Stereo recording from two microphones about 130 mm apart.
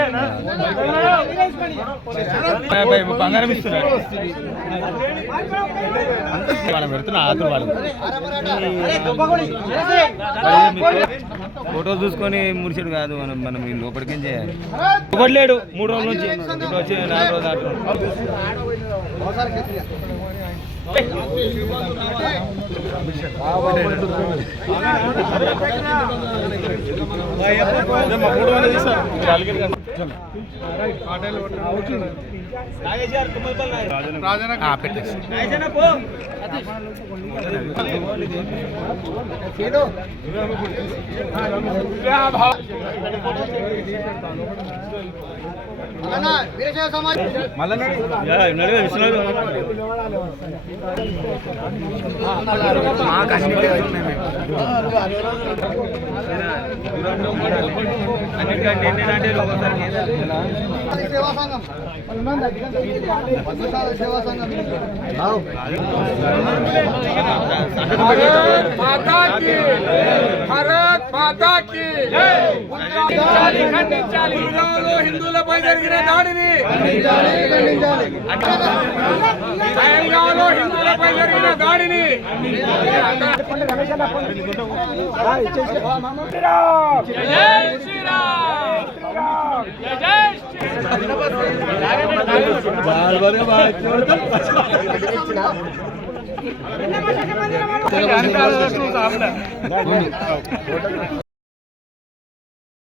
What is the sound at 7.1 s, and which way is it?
A man's voice, 60° right (ahead or behind).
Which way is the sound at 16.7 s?
55° right (ahead or behind).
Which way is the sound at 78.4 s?
30° right (ahead or behind).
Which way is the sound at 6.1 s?
25° left (ahead or behind).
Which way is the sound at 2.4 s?
25° right (ahead or behind).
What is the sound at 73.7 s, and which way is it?
Speech, 10° left (ahead or behind).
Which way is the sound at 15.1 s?
65° right (ahead or behind).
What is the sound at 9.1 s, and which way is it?
A man's voice, 10° right (ahead or behind).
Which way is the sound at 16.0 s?
40° right (ahead or behind).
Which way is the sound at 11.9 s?
40° right (ahead or behind).